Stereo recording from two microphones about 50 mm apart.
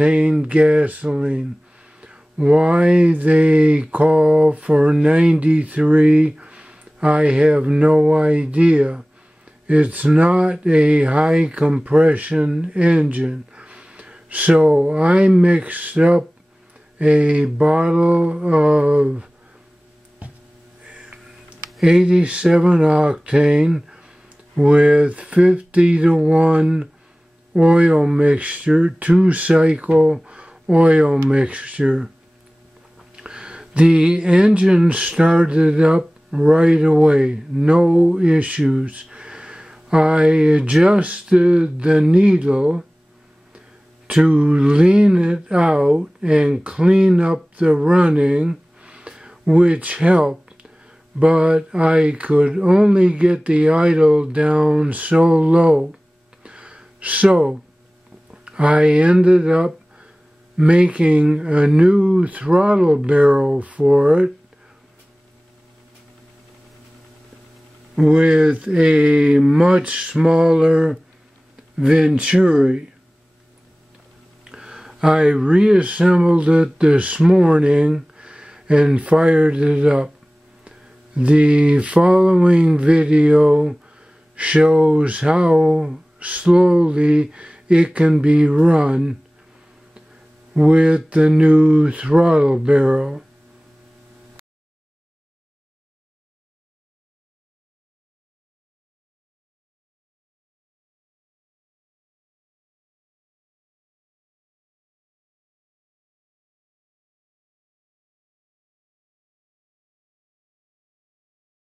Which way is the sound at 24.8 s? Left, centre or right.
Right.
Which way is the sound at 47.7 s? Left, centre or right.
Right.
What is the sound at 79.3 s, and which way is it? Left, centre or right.
Speech, right.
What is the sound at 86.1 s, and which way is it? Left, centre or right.
Speech, right.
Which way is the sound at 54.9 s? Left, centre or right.
Right.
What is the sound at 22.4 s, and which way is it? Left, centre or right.
Speech, centre.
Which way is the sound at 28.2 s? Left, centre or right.
Right.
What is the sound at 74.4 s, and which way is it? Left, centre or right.
Speech, centre.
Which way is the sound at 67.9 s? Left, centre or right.
Centre.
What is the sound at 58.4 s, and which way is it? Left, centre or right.
Speech, right.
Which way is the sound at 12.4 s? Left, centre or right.
Centre.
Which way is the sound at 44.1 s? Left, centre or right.
Centre.